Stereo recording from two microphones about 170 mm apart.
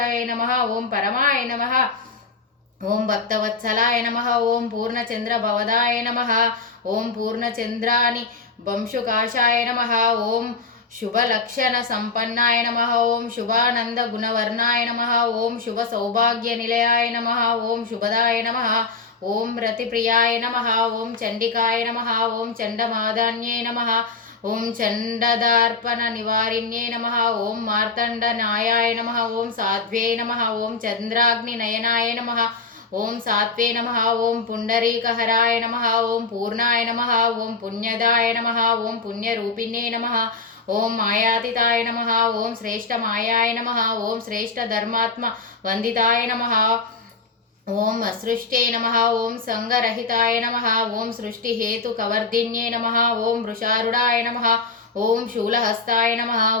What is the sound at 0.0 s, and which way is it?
Speech, 50° right (ahead or behind).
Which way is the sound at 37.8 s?
55° right (ahead or behind).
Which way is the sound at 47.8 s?
55° right (ahead or behind).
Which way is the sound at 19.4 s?
55° right (ahead or behind).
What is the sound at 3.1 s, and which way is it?
Speech, 50° right (ahead or behind).